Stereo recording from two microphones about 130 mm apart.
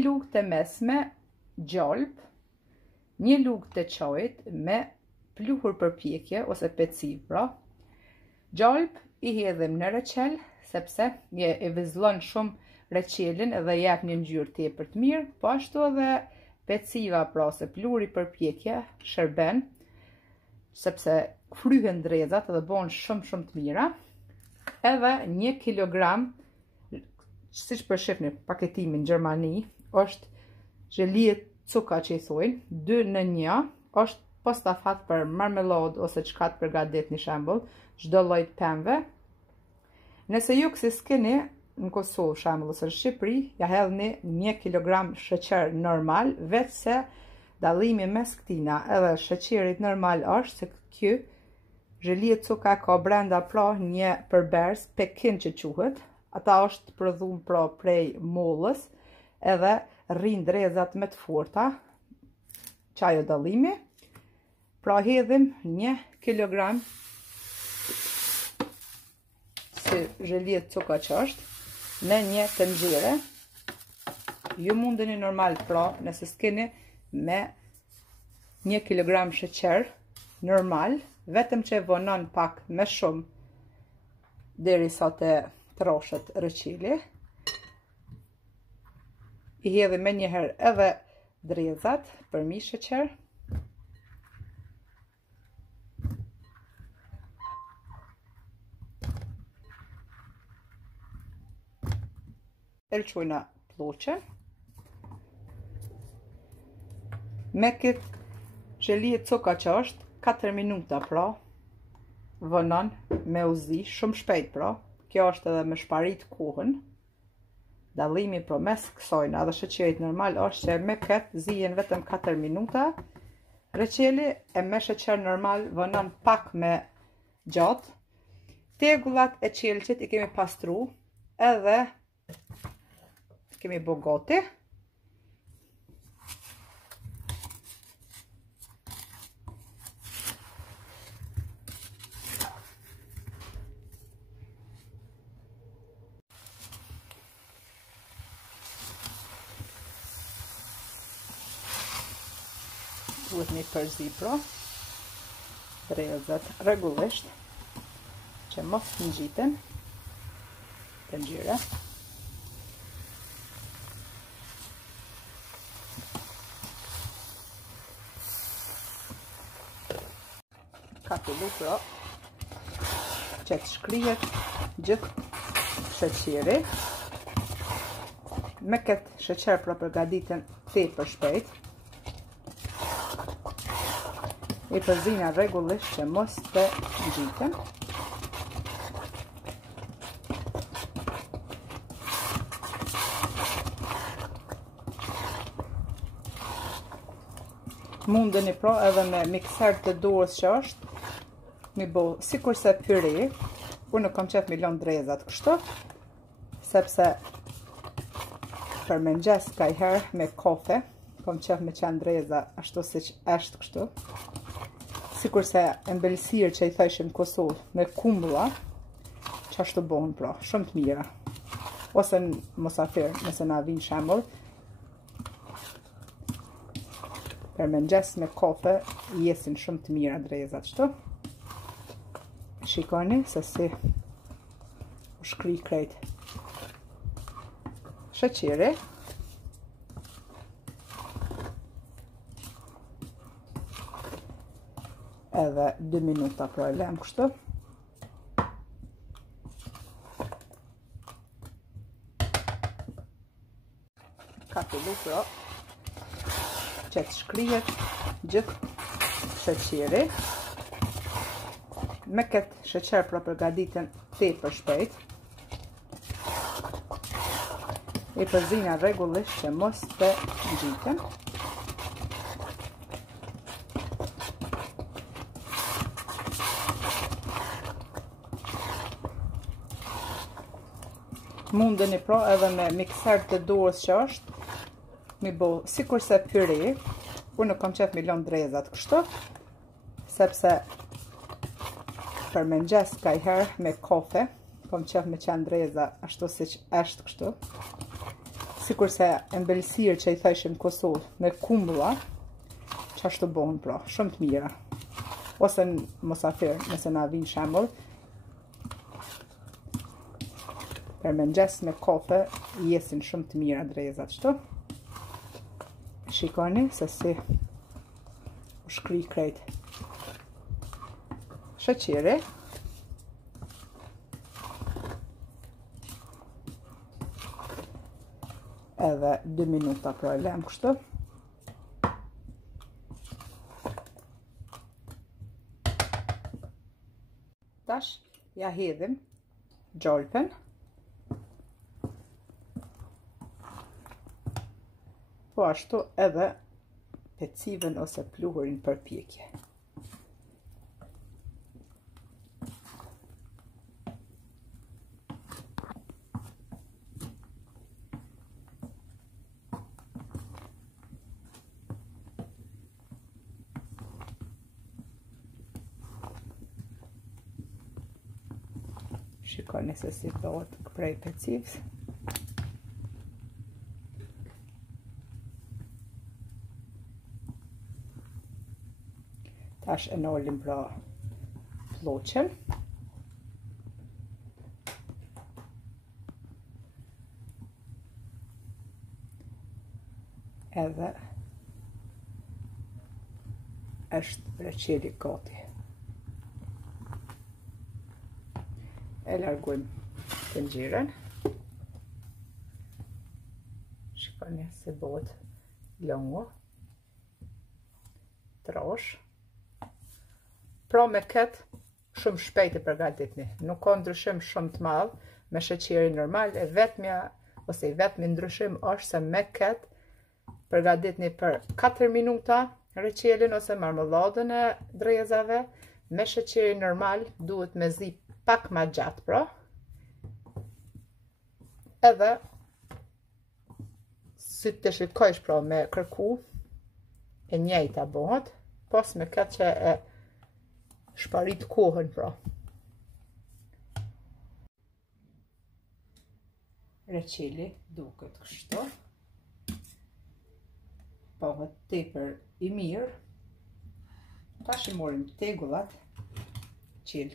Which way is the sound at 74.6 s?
20° left (ahead or behind).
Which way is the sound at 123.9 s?
15° left (ahead or behind).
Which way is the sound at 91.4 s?
10° left (ahead or behind).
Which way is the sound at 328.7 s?
25° left (ahead or behind).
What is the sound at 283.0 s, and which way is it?
Speech, 25° left (ahead or behind).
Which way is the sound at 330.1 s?
25° left (ahead or behind).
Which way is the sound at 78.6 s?
20° left (ahead or behind).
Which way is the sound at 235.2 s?
25° left (ahead or behind).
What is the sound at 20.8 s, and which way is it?
Speech, 15° left (ahead or behind).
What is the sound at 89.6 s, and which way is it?
Speech, 15° left (ahead or behind).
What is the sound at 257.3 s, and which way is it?
Speech, 5° left (ahead or behind).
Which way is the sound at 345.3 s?
25° left (ahead or behind).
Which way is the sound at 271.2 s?
10° left (ahead or behind).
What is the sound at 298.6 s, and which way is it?
Speech, 25° left (ahead or behind).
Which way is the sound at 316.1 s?
25° left (ahead or behind).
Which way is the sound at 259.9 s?
20° left (ahead or behind).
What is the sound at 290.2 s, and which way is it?
Speech, 25° left (ahead or behind).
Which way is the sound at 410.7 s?
25° left (ahead or behind).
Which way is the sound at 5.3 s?
10° left (ahead or behind).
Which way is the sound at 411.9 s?
25° left (ahead or behind).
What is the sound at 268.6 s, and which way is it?
Speech, 20° left (ahead or behind).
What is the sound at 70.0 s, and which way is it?
Speech, 25° left (ahead or behind).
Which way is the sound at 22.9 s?
15° left (ahead or behind).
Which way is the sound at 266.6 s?
5° left (ahead or behind).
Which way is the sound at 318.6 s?
25° left (ahead or behind).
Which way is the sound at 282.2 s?
Centre (ahead or behind).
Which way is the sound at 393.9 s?
20° left (ahead or behind).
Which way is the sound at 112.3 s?
10° left (ahead or behind).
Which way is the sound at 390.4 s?
20° left (ahead or behind).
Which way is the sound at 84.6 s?
15° left (ahead or behind).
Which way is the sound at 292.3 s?
25° left (ahead or behind).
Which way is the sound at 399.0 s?
25° left (ahead or behind).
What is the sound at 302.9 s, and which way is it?
Speech, 25° left (ahead or behind).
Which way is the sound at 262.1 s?
15° left (ahead or behind).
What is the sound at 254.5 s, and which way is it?
Speech, 15° left (ahead or behind).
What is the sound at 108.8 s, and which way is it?
Speech, 15° left (ahead or behind).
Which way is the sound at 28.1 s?
10° left (ahead or behind).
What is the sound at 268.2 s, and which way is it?
Speech, 5° left (ahead or behind).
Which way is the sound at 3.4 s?
10° left (ahead or behind).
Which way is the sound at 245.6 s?
20° left (ahead or behind).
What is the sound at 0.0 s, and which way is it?
Speech, 10° left (ahead or behind).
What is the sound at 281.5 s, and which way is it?
Speech, 20° left (ahead or behind).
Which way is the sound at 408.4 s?
20° left (ahead or behind).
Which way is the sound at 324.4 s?
5° right (ahead or behind).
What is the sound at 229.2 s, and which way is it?
Speech, 25° left (ahead or behind).